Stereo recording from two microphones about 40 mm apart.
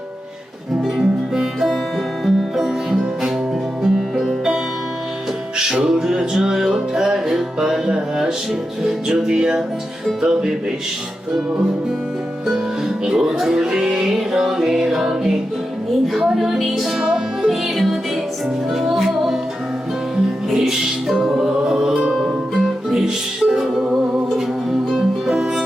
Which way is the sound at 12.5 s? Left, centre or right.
Centre.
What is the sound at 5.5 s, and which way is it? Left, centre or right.
Music, centre.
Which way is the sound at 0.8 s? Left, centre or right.
Centre.